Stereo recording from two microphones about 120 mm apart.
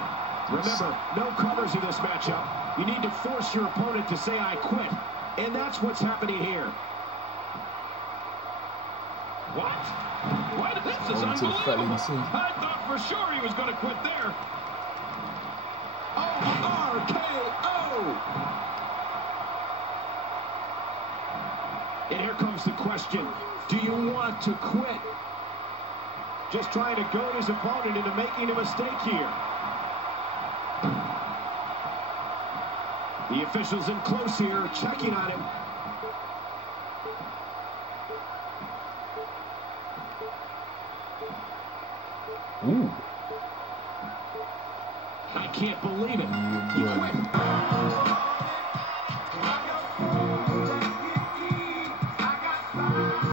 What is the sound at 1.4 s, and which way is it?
Speech, 55° right (ahead or behind).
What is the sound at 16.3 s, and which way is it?
Music, 55° right (ahead or behind).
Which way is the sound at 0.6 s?
30° left (ahead or behind).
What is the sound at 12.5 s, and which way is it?
Speech, 55° right (ahead or behind).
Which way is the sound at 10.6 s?
55° right (ahead or behind).